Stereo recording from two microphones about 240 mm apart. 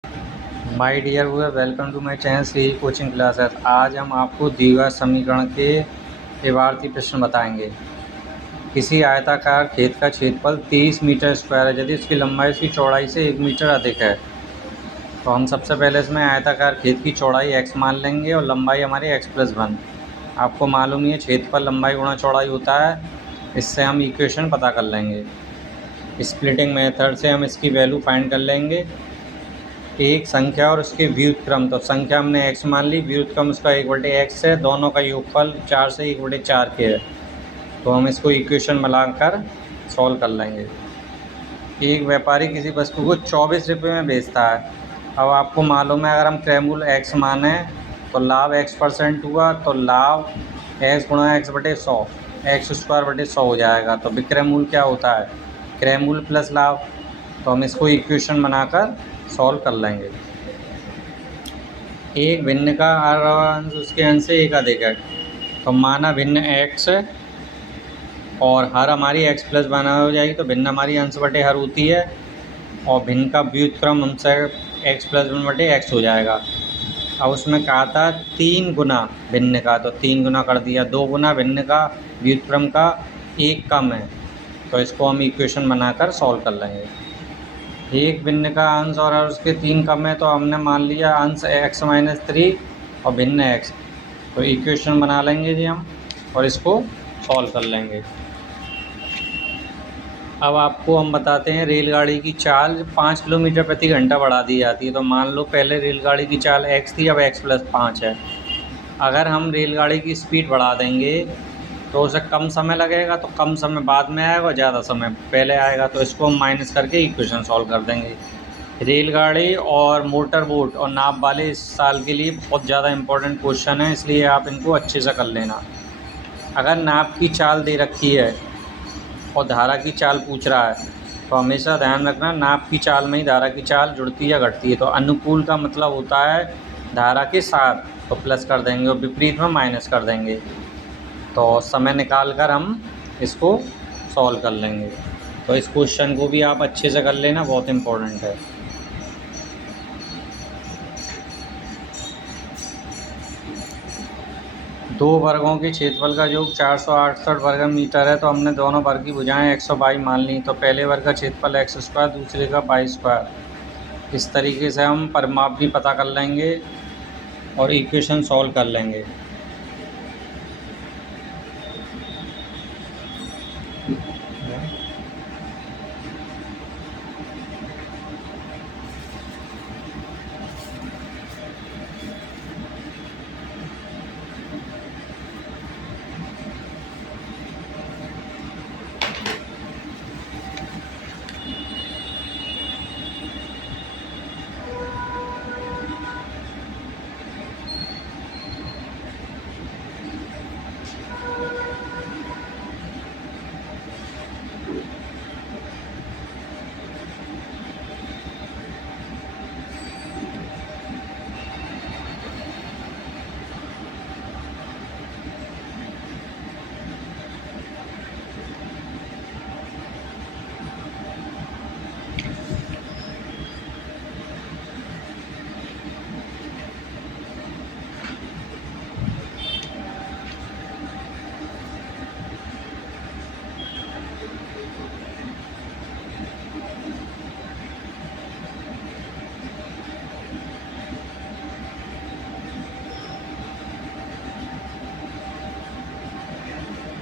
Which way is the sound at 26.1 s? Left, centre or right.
Centre.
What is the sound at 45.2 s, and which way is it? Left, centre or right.
Mantra, centre.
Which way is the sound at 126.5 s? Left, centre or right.
Centre.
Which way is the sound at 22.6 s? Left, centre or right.
Centre.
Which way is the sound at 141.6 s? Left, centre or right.
Centre.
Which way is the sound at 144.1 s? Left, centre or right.
Centre.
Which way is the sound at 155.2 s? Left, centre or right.
Centre.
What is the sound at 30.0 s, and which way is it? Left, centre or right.
A man's voice, centre.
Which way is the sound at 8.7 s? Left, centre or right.
Centre.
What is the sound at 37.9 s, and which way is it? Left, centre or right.
A man's voice, centre.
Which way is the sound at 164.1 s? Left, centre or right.
Centre.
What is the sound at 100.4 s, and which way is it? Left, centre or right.
Speech, centre.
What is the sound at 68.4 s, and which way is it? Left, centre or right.
Speech, centre.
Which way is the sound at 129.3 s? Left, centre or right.
Centre.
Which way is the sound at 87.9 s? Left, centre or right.
Centre.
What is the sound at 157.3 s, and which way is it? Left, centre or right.
A man's voice, centre.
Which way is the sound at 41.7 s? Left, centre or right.
Centre.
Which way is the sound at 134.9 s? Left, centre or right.
Centre.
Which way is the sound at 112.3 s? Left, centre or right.
Centre.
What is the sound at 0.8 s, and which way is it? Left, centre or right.
Speech, centre.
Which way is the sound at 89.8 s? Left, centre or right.
Centre.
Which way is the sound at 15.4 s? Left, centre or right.
Centre.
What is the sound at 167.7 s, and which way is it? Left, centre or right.
A man's voice, centre.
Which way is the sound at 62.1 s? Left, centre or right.
Centre.